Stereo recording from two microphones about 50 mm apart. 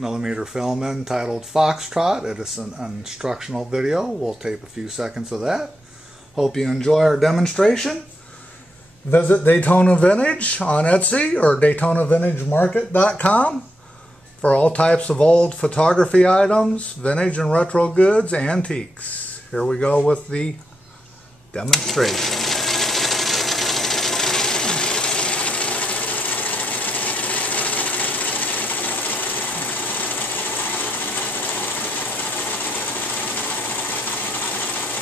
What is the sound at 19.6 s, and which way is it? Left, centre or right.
Speech, centre.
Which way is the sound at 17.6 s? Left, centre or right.
Left.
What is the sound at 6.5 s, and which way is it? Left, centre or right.
Speech, centre.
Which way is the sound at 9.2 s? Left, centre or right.
Left.